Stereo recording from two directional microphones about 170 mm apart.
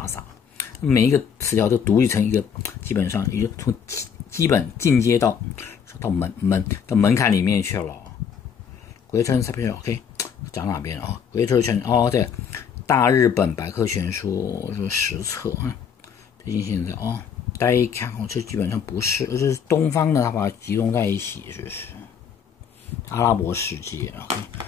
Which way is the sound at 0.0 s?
15° left (ahead or behind).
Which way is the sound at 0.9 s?
15° left (ahead or behind).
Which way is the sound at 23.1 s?
15° left (ahead or behind).